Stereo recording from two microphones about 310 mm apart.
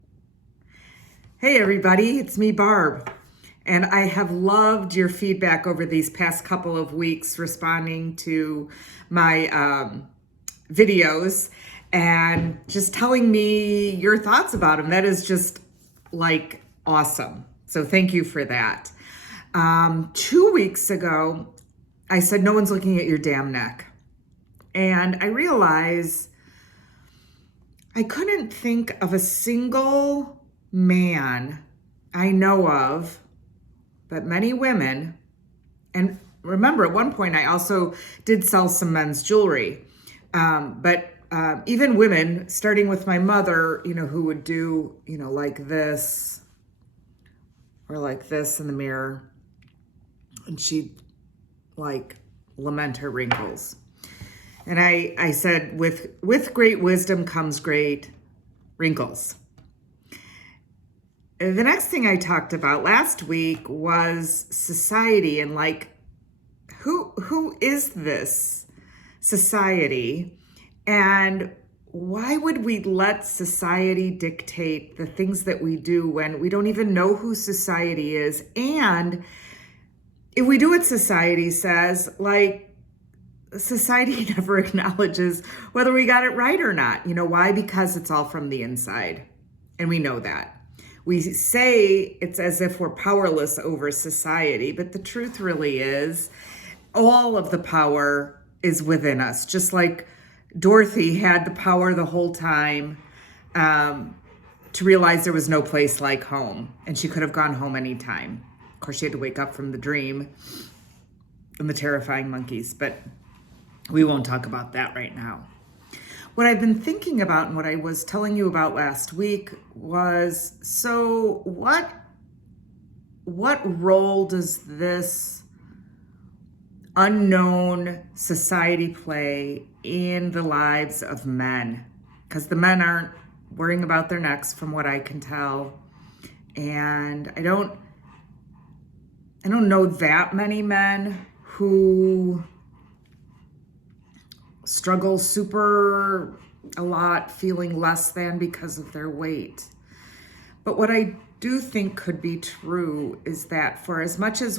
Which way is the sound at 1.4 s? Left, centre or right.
Left.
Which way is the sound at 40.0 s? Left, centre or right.
Left.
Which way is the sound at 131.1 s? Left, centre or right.
Left.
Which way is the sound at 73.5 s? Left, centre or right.
Left.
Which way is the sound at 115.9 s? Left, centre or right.
Left.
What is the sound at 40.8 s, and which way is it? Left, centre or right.
Speech, left.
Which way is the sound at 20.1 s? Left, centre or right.
Left.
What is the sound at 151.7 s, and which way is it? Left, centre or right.
Speech, left.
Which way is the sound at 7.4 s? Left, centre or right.
Left.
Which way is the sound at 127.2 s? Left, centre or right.
Left.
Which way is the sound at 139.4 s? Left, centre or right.
Left.